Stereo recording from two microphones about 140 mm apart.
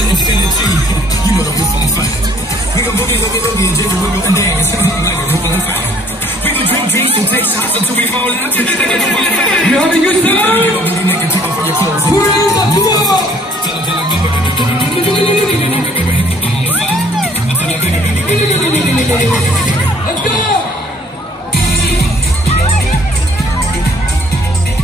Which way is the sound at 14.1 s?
40° left (ahead or behind).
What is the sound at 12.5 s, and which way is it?
Music, 25° left (ahead or behind).